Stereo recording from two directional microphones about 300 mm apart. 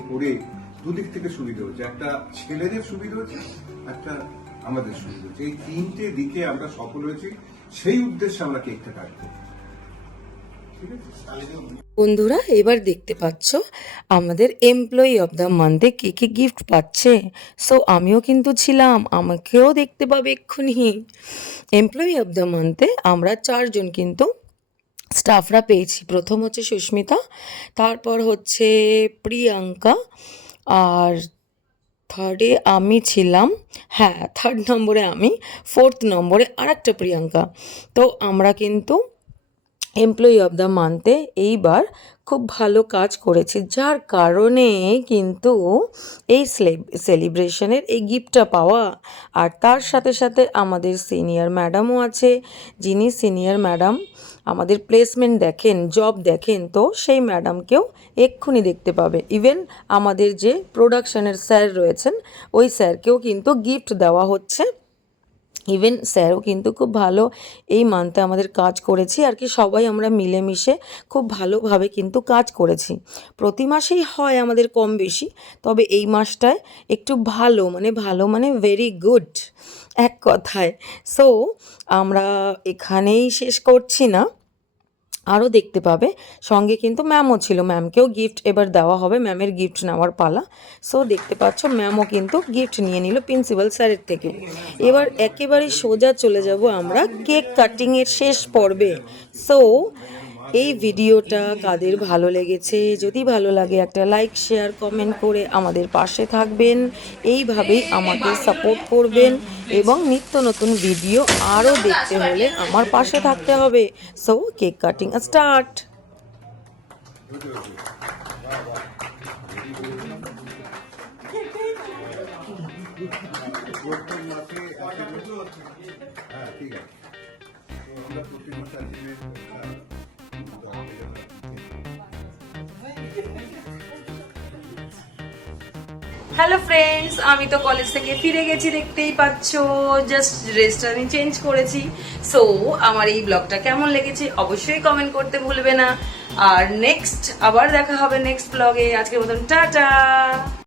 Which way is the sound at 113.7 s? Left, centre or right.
Left.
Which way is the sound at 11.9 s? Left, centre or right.
Left.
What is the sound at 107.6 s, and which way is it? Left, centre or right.
Speech, centre.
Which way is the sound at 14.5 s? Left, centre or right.
Left.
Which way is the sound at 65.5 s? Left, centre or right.
Centre.